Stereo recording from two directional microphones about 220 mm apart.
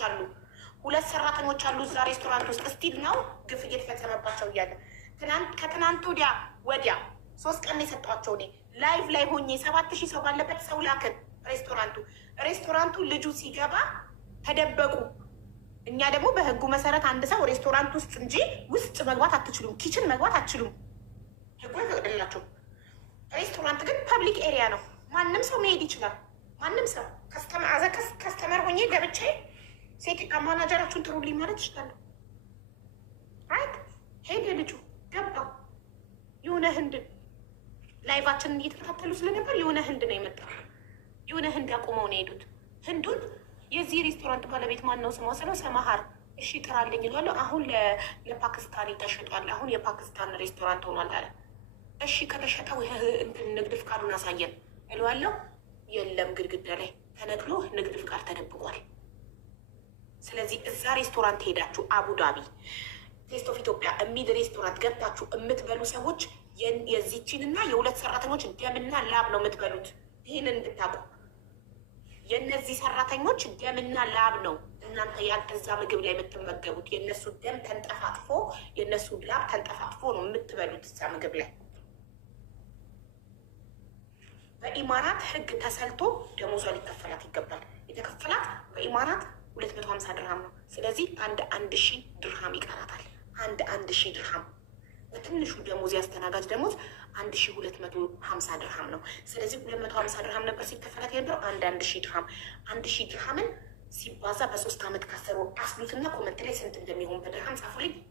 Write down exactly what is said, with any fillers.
አሉ ሁለት ሰራተኞች አሉ እዛ ሬስቶራንት ውስጥ ስቲል ነው ግፍ እየተፈጸመባቸው እያለ ትናንት ከትናንት ወዲያ ወዲያ ሶስት ቀን የሰጧቸው እኔ ላይቭ ላይ ሆኜ ሰባት ሺህ ሰው ባለበት ሰው ላክን ሬስቶራንቱ ሬስቶራንቱ ልጁ ሲገባ ተደበቁ። እኛ ደግሞ በህጉ መሰረት አንድ ሰው ሬስቶራንት ውስጥ እንጂ ውስጥ መግባት አትችሉም፣ ኪችን መግባት አትችሉም፣ ህጉ አይፈቅድላችሁም። ሬስቶራንት ግን ፐብሊክ ኤሪያ ነው፣ ማንም ሰው መሄድ ይችላል። ማንም ሰው ከስተመር ሆኜ ገብቼ ሴት ማናጀራችሁን ጥሩልኝ ማለት ይችላል። ራይት ሄደ ልጁ ገባ። የሆነ ህንድ ላይቫችንን እየተከታተሉ ስለነበር የሆነ ህንድ ነው የመጣ የሆነ ህንድ አቁመው ነው የሄዱት። ህንዱን የዚህ ሬስቶራንት ባለቤት ማን ነው ስሟ ስለው ሰማሃር እሺ ጥራልኝ ይላሉ። አሁን ለፓኪስታኒ ተሸጧል፣ አሁን የፓኪስታን ሬስቶራንት ሆኗል አለ። እሺ ከተሸጠው እንትን ንግድ ፍቃዱን አሳየን እለዋለሁ። የለም ግድግዳ ላይ ተነቅሎ ንግድ ፍቃድ ተደብቋል። ስለዚህ እዛ ሬስቶራንት ሄዳችሁ አቡዳቢ ቴስት ኦፍ ኢትዮጵያ የሚል ሬስቶራንት ገብታችሁ የምትበሉ ሰዎች የዚችን እና የሁለት ሰራተኞች ደምና ላብ ነው የምትበሉት። ይህንን እንድታውቁ የእነዚህ ሰራተኞች ደምና ላብ ነው እናንተ ያልተዛ ምግብ ላይ የምትመገቡት። የእነሱ ደም ተንጠፋጥፎ የእነሱ ላብ ተንጠፋጥፎ ነው የምትበሉት እዛ ምግብ ላይ። በኢማራት ህግ ተሰልቶ ደሞዟ ሊከፈላት ይገባል። የተከፈላት በኢማራት ሁለት መቶ ሀምሳ ድርሃም ነው። ስለዚህ አንድ አንድ ሺህ ድርሃም ይቀራታል። አንድ አንድ ሺህ ድርሃም በትንሹ ደሞዝ ያስተናጋጅ ደሞዝ አንድ ሺህ ሁለት መቶ ሀምሳ ድርሃም ነው። ስለዚህ ሁለት መቶ ሀምሳ ድርሃም ነበር ሲከፈላት የነበረው አንድ አንድ ሺህ ድርሃም። አንድ ሺህ ድርሃምን ሲባዛ በሶስት አመት ካሰሩ አስሉትና ኮመንት ላይ ስንት እንደሚሆን በድርሃም ጻፉልኝ።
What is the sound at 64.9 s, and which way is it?
A woman's voice, 40° right (ahead or behind).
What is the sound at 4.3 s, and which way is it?
A woman's voice, 40° right (ahead or behind).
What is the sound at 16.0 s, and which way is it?
A woman's voice, 40° right (ahead or behind).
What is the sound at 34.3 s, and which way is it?
A woman's voice, 40° right (ahead or behind).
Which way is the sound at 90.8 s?
40° right (ahead or behind).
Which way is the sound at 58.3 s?
40° right (ahead or behind).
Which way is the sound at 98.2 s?
40° right (ahead or behind).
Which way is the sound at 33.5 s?
45° right (ahead or behind).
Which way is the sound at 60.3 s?
40° right (ahead or behind).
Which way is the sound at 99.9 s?
40° right (ahead or behind).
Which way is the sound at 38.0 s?
45° right (ahead or behind).